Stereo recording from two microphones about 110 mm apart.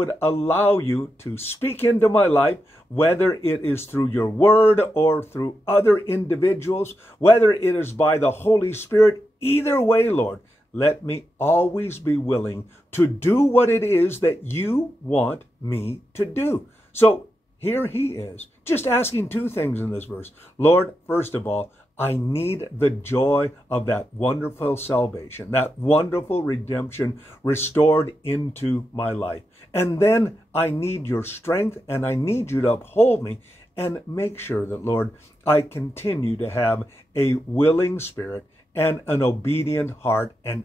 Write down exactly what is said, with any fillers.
would allow you to speak into my life, whether it is through your word or through other individuals, whether it is by the Holy Spirit. Either way, Lord, let me always be willing to do what it is that you want me to do. So here he is, just asking two things in this verse. Lord, first of all, I need the joy of that wonderful salvation, that wonderful redemption restored into my life. And then I need your strength, and I need you to uphold me and make sure that, Lord, I continue to have a willing spirit and an obedient heart and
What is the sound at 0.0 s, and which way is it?
Speech, 20° left (ahead or behind).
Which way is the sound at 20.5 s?
20° left (ahead or behind).